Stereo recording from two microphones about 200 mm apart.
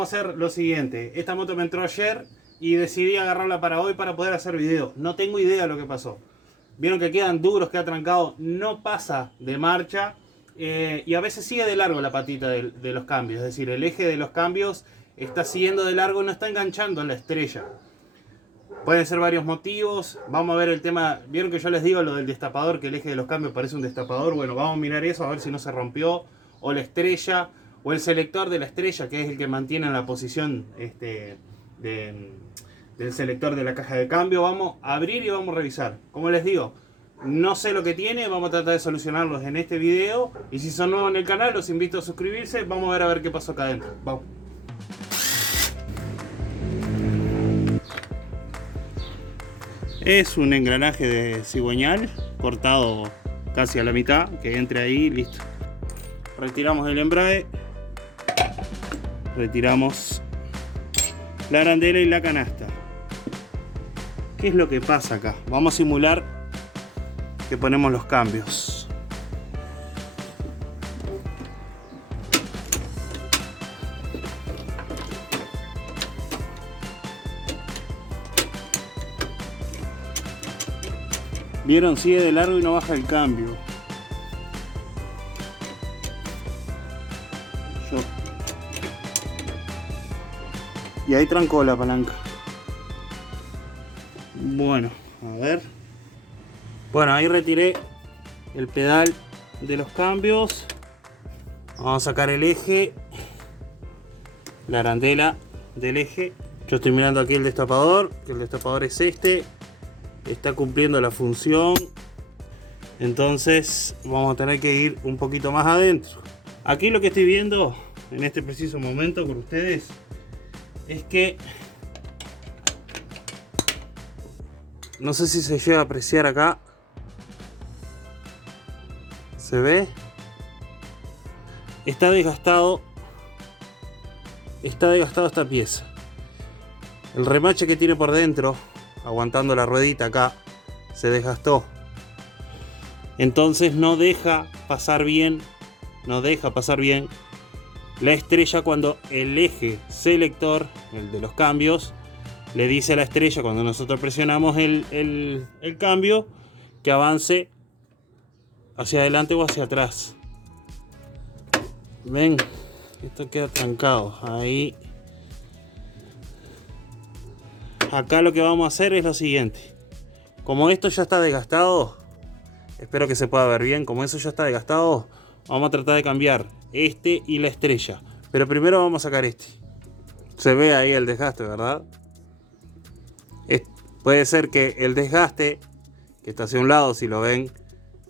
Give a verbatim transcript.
Vamos a hacer lo siguiente. Esta moto me entró ayer y decidí agarrarla para hoy para poder hacer video. No tengo idea de lo que pasó. Vieron que quedan duros, queda trancado, no pasa de marcha eh, y a veces sigue de largo la patita de, de los cambios. Es decir, el eje de los cambios está siguiendo de largo, no está enganchando en la estrella. Pueden ser varios motivos. Vamos a ver el tema. Vieron que yo les digo lo del destapador, que el eje de los cambios parece un destapador. Bueno, vamos a mirar eso, a ver si no se rompió, o la estrella, o el selector de la estrella, que es el que mantiene la posición este, de, del selector de la caja de cambio. Vamos a abrir y vamos a revisar. Como les digo, no sé lo que tiene, vamos a tratar de solucionarlos en este video. Y si son nuevos en el canal, los invito a suscribirse. Vamos a ver a ver qué pasó acá adentro. Vamos. Es un engranaje de cigüeñal cortado casi a la mitad, que entre ahí, listo. Retiramos el embrague, retiramos la arandela y la canasta. ¿Qué es lo que pasa acá? Vamos a simular que ponemos los cambios. Vieron, sigue de largo y no baja el cambio. Yo. Y ahí trancó la palanca. Bueno, a ver. Bueno, ahí retiré el pedal de los cambios. Vamos a sacar el eje, la arandela del eje. Yo estoy mirando aquí el destapador, que el destapador es este. Está cumpliendo la función, entonces vamos a tener que ir un poquito más adentro. Aquí lo que estoy viendo en este preciso momento con ustedes es que no sé si se llega a apreciar acá. ¿Se ve? Está desgastado. Está desgastado esta pieza. El remache que tiene por dentro, aguantando la ruedita acá, se desgastó. Entonces no deja pasar bien, no deja pasar bien la estrella cuando el eje selector, el de los cambios, le dice a la estrella cuando nosotros presionamos el, el, el cambio que avance hacia adelante o hacia atrás. Ven, esto queda trancado ahí. Acá lo que vamos a hacer es lo siguiente. Como esto ya está desgastado, espero que se pueda ver bien. Como eso ya está desgastado, vamos a tratar de cambiar este y la estrella. Pero primero vamos a sacar este. Se ve ahí el desgaste, ¿verdad? Es, puede ser que el desgaste, que está hacia un lado, si lo ven,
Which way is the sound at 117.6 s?
45° left (ahead or behind).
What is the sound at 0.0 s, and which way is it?
Speech, 15° left (ahead or behind).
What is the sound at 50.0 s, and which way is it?
Speech, 50° left (ahead or behind).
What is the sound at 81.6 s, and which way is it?
Speech, 25° left (ahead or behind).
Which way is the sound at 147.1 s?
Centre (ahead or behind).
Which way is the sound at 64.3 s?
55° left (ahead or behind).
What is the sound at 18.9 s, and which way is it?
Speech, 15° left (ahead or behind).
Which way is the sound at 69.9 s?
Centre (ahead or behind).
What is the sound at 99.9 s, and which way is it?
Speech, 25° left (ahead or behind).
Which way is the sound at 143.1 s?
35° left (ahead or behind).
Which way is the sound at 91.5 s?
15° left (ahead or behind).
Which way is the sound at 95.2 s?
40° left (ahead or behind).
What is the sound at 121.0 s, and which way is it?
Speech, 40° left (ahead or behind).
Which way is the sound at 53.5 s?
50° left (ahead or behind).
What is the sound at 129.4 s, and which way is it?
Speech, 15° left (ahead or behind).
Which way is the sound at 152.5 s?
35° left (ahead or behind).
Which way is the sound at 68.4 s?
25° left (ahead or behind).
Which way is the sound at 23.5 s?
15° left (ahead or behind).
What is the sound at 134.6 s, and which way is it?
Speech, 25° left (ahead or behind).